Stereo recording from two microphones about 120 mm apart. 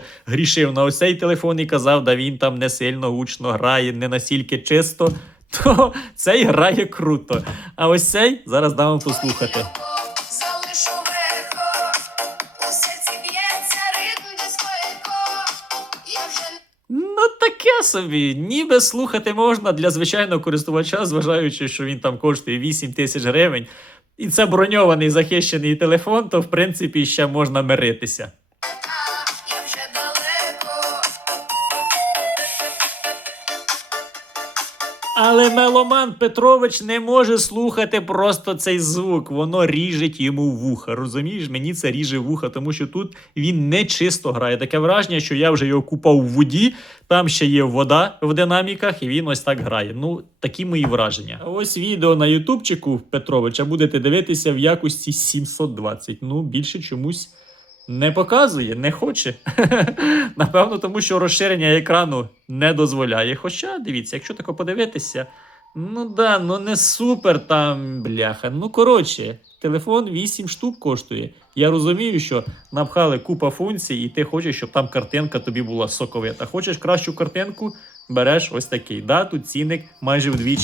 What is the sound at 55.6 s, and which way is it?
Speech, 25° right (ahead or behind).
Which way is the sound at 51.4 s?
50° right (ahead or behind).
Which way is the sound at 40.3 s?
Centre (ahead or behind).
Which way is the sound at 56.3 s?
50° right (ahead or behind).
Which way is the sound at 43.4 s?
Centre (ahead or behind).